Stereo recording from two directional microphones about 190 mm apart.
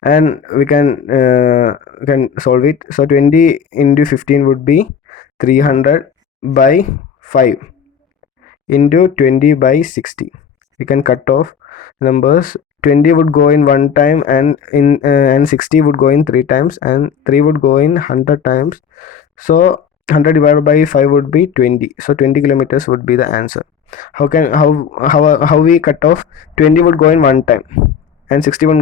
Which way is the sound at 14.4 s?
40° left (ahead or behind).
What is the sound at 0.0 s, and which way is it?
Speech, 45° left (ahead or behind).